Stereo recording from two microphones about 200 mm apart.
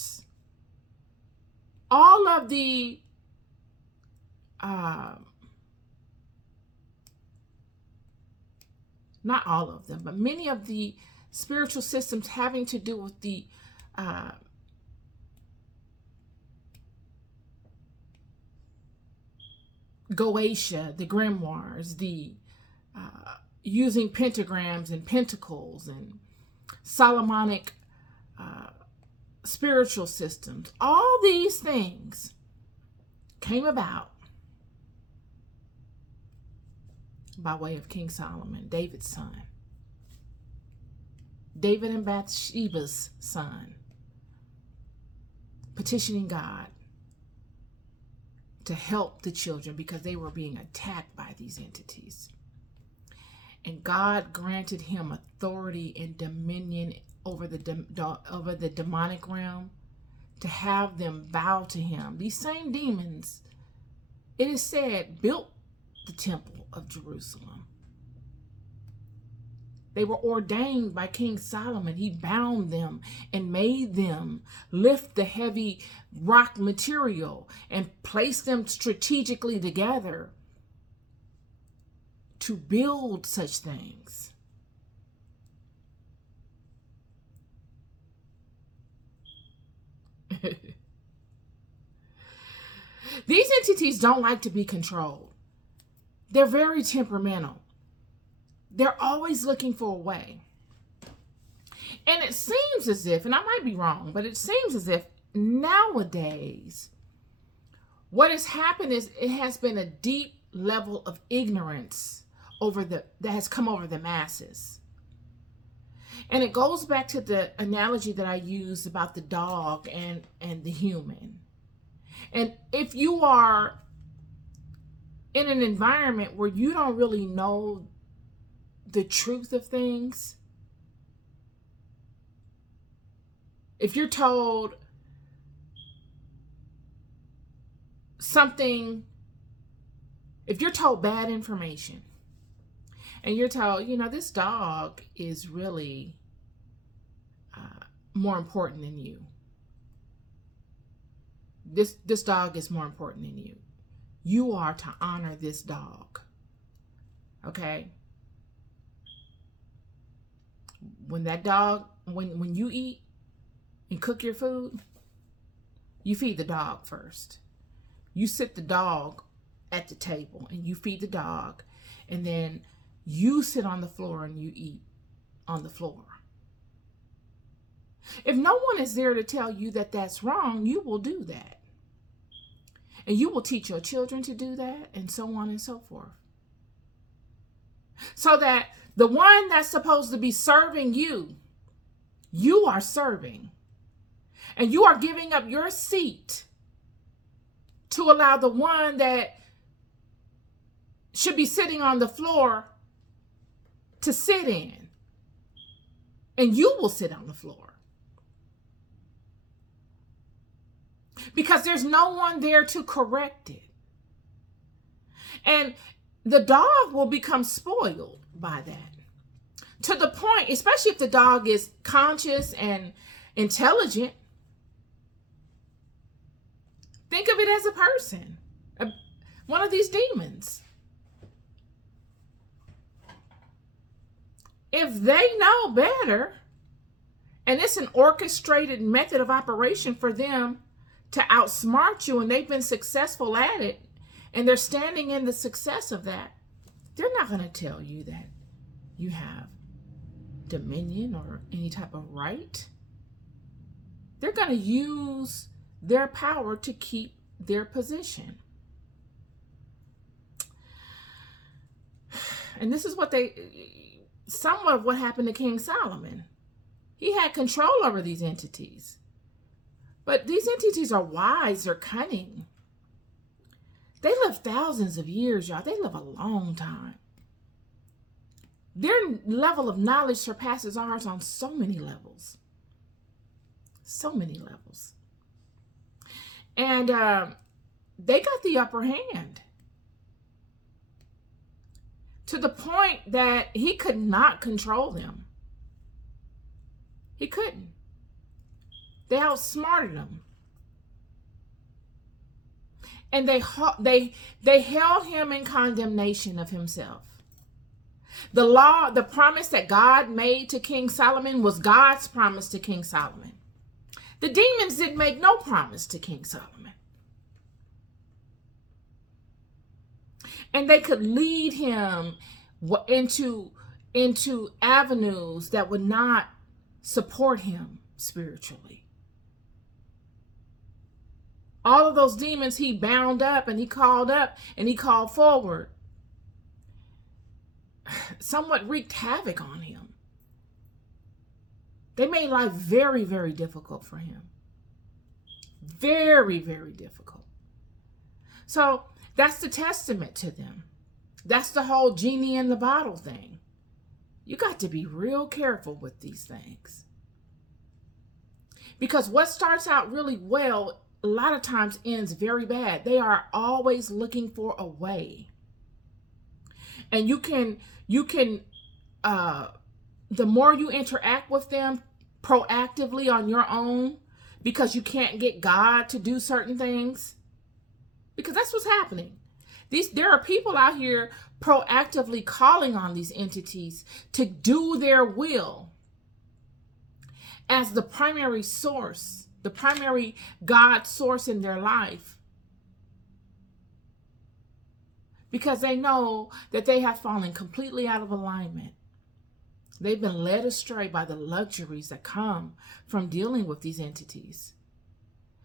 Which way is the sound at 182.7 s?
20° right (ahead or behind).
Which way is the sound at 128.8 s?
20° right (ahead or behind).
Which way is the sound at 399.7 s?
20° right (ahead or behind).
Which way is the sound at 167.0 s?
20° right (ahead or behind).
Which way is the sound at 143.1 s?
15° right (ahead or behind).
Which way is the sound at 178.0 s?
15° right (ahead or behind).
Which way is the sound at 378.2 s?
20° right (ahead or behind).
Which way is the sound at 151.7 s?
20° right (ahead or behind).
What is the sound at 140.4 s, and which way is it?
Speech, 20° right (ahead or behind).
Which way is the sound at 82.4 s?
20° right (ahead or behind).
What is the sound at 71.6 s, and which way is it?
Speech, 20° right (ahead or behind).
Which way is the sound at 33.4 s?
20° right (ahead or behind).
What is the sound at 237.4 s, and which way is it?
A woman's voice, 20° right (ahead or behind).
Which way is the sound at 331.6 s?
15° right (ahead or behind).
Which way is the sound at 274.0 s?
20° right (ahead or behind).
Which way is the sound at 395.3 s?
20° right (ahead or behind).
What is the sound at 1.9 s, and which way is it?
Speech, 20° right (ahead or behind).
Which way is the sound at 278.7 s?
20° right (ahead or behind).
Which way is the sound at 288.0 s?
20° right (ahead or behind).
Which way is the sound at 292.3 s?
20° right (ahead or behind).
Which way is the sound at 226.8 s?
20° right (ahead or behind).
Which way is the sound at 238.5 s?
15° right (ahead or behind).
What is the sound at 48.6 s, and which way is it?
Speech, 20° right (ahead or behind).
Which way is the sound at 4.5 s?
20° right (ahead or behind).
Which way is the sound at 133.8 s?
20° right (ahead or behind).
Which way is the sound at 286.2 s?
20° right (ahead or behind).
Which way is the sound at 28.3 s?
20° right (ahead or behind).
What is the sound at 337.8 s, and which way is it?
Speech, 20° right (ahead or behind).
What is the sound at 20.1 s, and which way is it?
Speech, 20° right (ahead or behind).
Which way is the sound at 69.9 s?
20° right (ahead or behind).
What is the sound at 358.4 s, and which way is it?
A woman's voice, 20° right (ahead or behind).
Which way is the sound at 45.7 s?
20° right (ahead or behind).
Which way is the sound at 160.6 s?
20° right (ahead or behind).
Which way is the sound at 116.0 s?
20° right (ahead or behind).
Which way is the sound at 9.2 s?
20° right (ahead or behind).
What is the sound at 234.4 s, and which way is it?
A woman's voice, 20° right (ahead or behind).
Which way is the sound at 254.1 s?
20° right (ahead or behind).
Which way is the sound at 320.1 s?
15° right (ahead or behind).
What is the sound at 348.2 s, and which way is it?
A woman's voice, 20° right (ahead or behind).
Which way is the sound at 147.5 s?
20° right (ahead or behind).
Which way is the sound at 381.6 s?
20° right (ahead or behind).